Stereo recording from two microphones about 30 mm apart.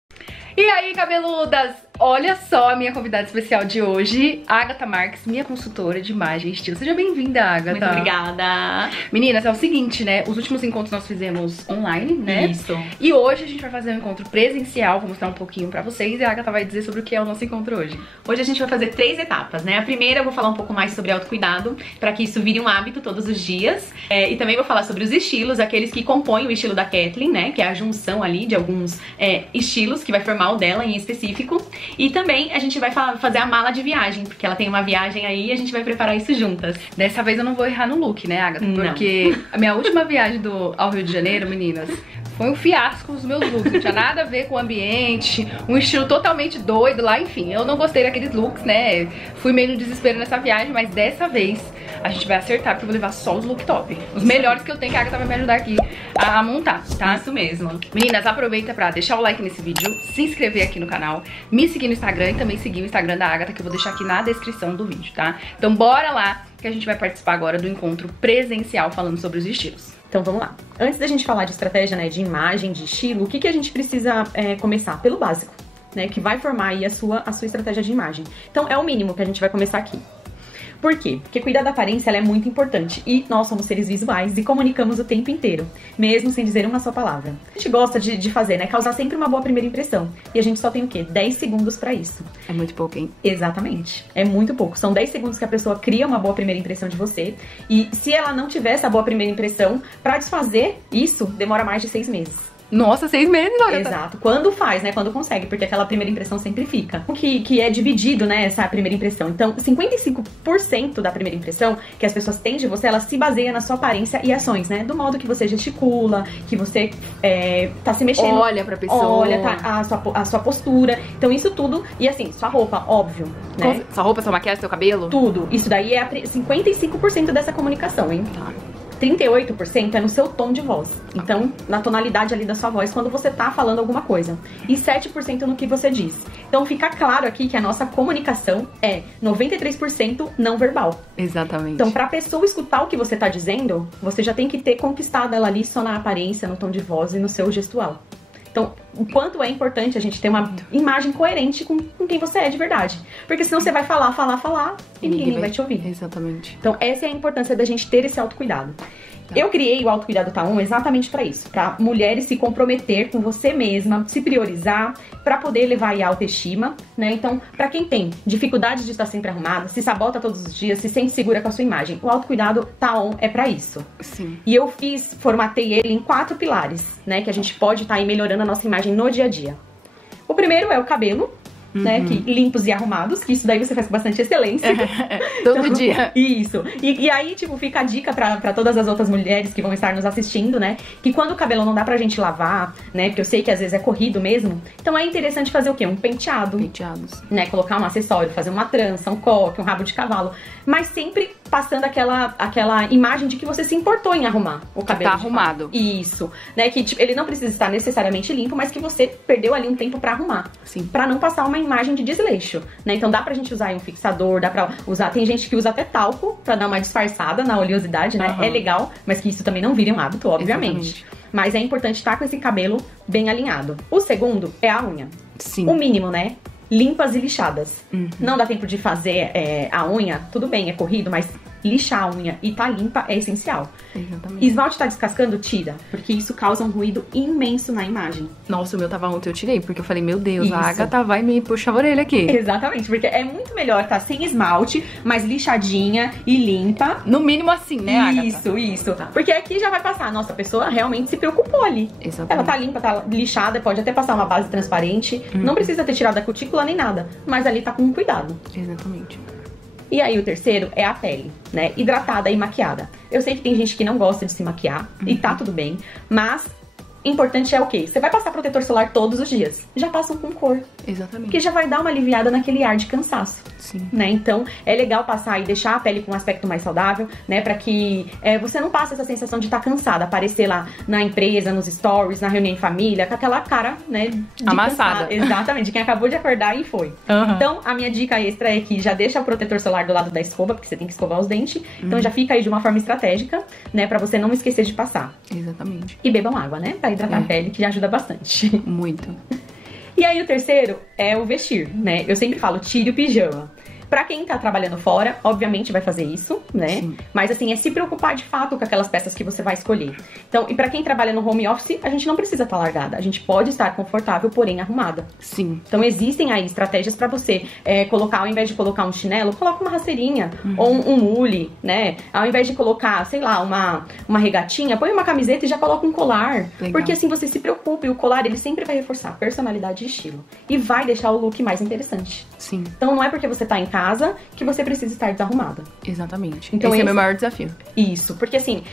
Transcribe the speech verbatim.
E aí, cabeludas, olha só a minha convidada especial de hoje, Agatha Marques, minha consultora de imagem e estilo. Seja bem-vinda, Agatha. Muito obrigada. Meninas, é o seguinte, né, os últimos encontros nós fizemos online, né? Isso. E hoje a gente vai fazer um encontro presencial, vou mostrar um pouquinho pra vocês e a Agatha vai dizer sobre o que é o nosso encontro hoje. Hoje a gente vai fazer três etapas, né? A primeira eu vou falar um pouco mais sobre autocuidado, pra que isso vire um hábito todos os dias. É, e também vou falar sobre os estilos, aqueles que compõem o estilo da Kathleen, né? Que é a junção ali de alguns é, estilos que vai formar o dela em específico. E também a gente vai fazer a mala de viagem, porque ela tem uma viagem aí e a gente vai preparar isso juntas. Dessa vez eu não vou errar no look, né, Agatha? Porque não. A minha última viagem do, ao Rio de Janeiro, meninas, foi um fiasco os meus looks. Não tinha nada a ver com o ambiente, um estilo totalmente doido lá, enfim. Eu não gostei daqueles looks, né? Fui meio no desespero nessa viagem, mas dessa vez a gente vai acertar, porque eu vou levar só os look top. Os melhores que eu tenho, que a Agatha vai me ajudar aqui a montar, tá? Isso mesmo. Meninas, aproveita pra deixar o like nesse vídeo, se inscrever aqui no canal, me seguir no Instagram e também seguir o Instagram da Agatha, que eu vou deixar aqui na descrição do vídeo, tá? Então bora lá, que a gente vai participar agora do encontro presencial falando sobre os estilos. Então vamos lá. Antes da gente falar de estratégia, né, de imagem, de estilo, o que, que a gente precisa é, começar? Pelo básico, né, que vai formar aí a sua, a sua estratégia de imagem. Então é o mínimo que a gente vai começar aqui. Por quê? Porque cuidar da aparência ela é muito importante e nós somos seres visuais e comunicamos o tempo inteiro, mesmo sem dizer uma só palavra. A gente gosta de, de fazer, né? Causar sempre uma boa primeira impressão. E a gente só tem o quê? dez segundos pra isso. É muito pouco, hein? Exatamente. É muito pouco. São dez segundos que a pessoa cria uma boa primeira impressão de você. E se ela não tiver essa boa primeira impressão, pra desfazer isso, demora mais de seis meses. Nossa, seis meses, Agatha. Exato. Quando faz, né? Quando consegue, porque aquela primeira impressão sempre fica. O que, que é dividido, né? Essa primeira impressão. Então, cinquenta e cinco por cento da primeira impressão que as pessoas têm de você, ela se baseia na sua aparência e ações, né? Do modo que você gesticula, que você é, tá se mexendo. Olha pra pessoa. Olha, tá, a, sua, a sua postura. Então, isso tudo. E assim, sua roupa, óbvio, né? Sua roupa, sua maquiagem, seu cabelo? Tudo. Isso daí é cinquenta e cinco por cento dessa comunicação, hein? Tá. trinta e oito por cento é no seu tom de voz. Então, na tonalidade ali da sua voz, quando você tá falando alguma coisa. E sete por cento no que você diz. Então, fica claro aqui que a nossa comunicação é noventa e três por cento não verbal. Exatamente. Então, pra pessoa escutar o que você tá dizendo, você já tem que ter conquistado ela ali só na aparência, no tom de voz e no seu gestual. Então, o quanto é importante a gente ter uma imagem coerente com, com quem você é de verdade. Porque senão você vai falar, falar, falar e ninguém, ninguém vai, vai te ouvir. Exatamente. Então, essa é a importância da gente ter esse autocuidado. Tá. Eu criei o Autocuidado Tá On exatamente pra isso. Pra mulheres se comprometer com você mesma, se priorizar, pra poder levar aí a autoestima, né? Então, pra quem tem dificuldade de estar sempre arrumada, se sabota todos os dias, se sente segura com a sua imagem, o Autocuidado Tá On é pra isso. Sim. E eu fiz, formatei ele em quatro pilares, né? Que a gente pode estar aí melhorando a nossa imagem no dia a dia. O primeiro é o cabelo, uhum. né, que limpos e arrumados, que isso daí você faz com bastante excelência. É, é, todo então, dia. Isso. E, e aí, tipo, fica a dica pra, pra todas as outras mulheres que vão estar nos assistindo, né, que quando o cabelo não dá pra gente lavar, né, porque eu sei que às vezes é corrido mesmo, então é interessante fazer o quê? Um penteado. Penteados. Né, colocar um acessório, fazer uma trança, um coque, um rabo de cavalo, mas sempre passando aquela, aquela imagem de que você se importou em arrumar o cabelo. Tá arrumado. Isso. Né, que tipo, ele não precisa estar necessariamente limpo, mas que você perdeu ali um tempo pra arrumar. Sim. Pra não passar uma imagem de desleixo, né? Então dá pra gente usar aí um fixador, dá pra usar... Tem gente que usa até talco pra dar uma disfarçada na oleosidade, né? Uhum. É legal, mas que isso também não vire um hábito, obviamente. Exatamente. Mas é importante estar com esse cabelo bem alinhado. O segundo é a unha. Sim. O mínimo, né? Limpas e lixadas. Uhum. Não dá tempo de fazer é, a unha, tudo bem, é corrido, mas lixar a unha e tá limpa é essencial. Exatamente. Esmalte tá descascando? Tira, porque isso causa um ruído imenso na imagem. Nossa, o meu tava ontem, eu tirei, porque eu falei, meu Deus, isso. a Agatha vai me puxar a orelha aqui. Exatamente, porque é muito melhor tá sem esmalte, mas lixadinha e limpa. No mínimo assim, né, Agatha? Isso, isso. Tá. Porque aqui já vai passar, nossa, a pessoa realmente se preocupou ali. Exatamente. Ela tá limpa, tá lixada, pode até passar uma base transparente, hum. não precisa ter tirado a cutícula nem nada, mas ali tá com cuidado. Exatamente. E aí o terceiro é a pele, né? Hidratada e maquiada. Eu sei que tem gente que não gosta de se maquiar, uhum. e tá tudo bem, mas importante é o quê? Você vai passar protetor solar todos os dias. Já passam com cor. Exatamente. Que já vai dar uma aliviada naquele ar de cansaço. Sim. Né? Então, é legal passar e deixar a pele com um aspecto mais saudável, né? Pra que é, você não passe essa sensação de estar tá cansada. Aparecer lá na empresa, nos stories, na reunião em família, com aquela cara, né? De amassada. Cansada. Exatamente. De quem acabou de acordar e foi. Uhum. Então, a minha dica extra é que já deixa o protetor solar do lado da escova, porque você tem que escovar os dentes. Uhum. Então, já fica aí de uma forma estratégica, né? Pra você não esquecer de passar. Exatamente. E bebam água, né? Pra hidratar é. a pele, que já ajuda bastante. Muito. E aí o terceiro é o vestir, né? Eu sempre falo, tire o pijama. Pra quem tá trabalhando fora, obviamente vai fazer isso, né? Sim. Mas assim, é se preocupar de fato com aquelas peças que você vai escolher. Então, e pra quem trabalha no home office, a gente não precisa estar largada. A gente pode estar confortável, porém arrumada. Sim. Então existem aí estratégias pra você é, colocar, ao invés de colocar um chinelo, coloca uma rasteirinha, uhum. ou um, um mule, né? Ao invés de colocar, sei lá, uma, uma regatinha, põe uma camiseta e já coloca um colar. Legal. Porque assim, você se preocupa e o colar, ele sempre vai reforçar personalidade e estilo. E vai deixar o look mais interessante. Sim. Então não é porque você tá em casa que você precisa estar desarrumada. Exatamente. Então esse, esse é o meu maior desafio. Isso, porque assim,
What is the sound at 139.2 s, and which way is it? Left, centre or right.
Speech, left.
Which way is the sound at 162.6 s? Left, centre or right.
Left.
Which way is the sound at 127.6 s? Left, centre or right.
Left.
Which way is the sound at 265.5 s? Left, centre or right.
Left.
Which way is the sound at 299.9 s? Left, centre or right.
Left.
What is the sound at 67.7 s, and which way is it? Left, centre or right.
Speech, centre.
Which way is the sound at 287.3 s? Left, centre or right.
Left.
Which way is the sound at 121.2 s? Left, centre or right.
Left.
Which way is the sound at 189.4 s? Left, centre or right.
Left.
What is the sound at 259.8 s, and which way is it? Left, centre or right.
A woman's voice, left.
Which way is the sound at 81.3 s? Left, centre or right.
Left.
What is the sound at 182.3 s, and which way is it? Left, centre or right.
A woman's voice, left.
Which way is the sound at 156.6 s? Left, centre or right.
Left.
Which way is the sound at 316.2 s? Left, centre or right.
Left.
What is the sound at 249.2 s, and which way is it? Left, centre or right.
A woman's voice, left.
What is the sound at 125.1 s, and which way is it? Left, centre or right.
A woman's voice, left.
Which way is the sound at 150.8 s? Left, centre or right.
Left.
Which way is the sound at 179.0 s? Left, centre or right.
Left.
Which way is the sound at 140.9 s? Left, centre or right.
Centre.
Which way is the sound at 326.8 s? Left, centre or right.
Left.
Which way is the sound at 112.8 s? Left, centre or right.
Left.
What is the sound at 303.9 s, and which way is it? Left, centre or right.
Speech, left.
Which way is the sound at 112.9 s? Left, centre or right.
Left.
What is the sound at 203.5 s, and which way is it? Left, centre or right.
A woman's voice, left.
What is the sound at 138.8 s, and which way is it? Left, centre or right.
A woman's voice, left.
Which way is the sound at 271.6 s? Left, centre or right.
Left.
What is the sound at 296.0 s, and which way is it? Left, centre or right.
Speech, left.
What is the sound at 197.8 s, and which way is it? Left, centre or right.
A woman's voice, left.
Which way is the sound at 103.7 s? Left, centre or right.
Left.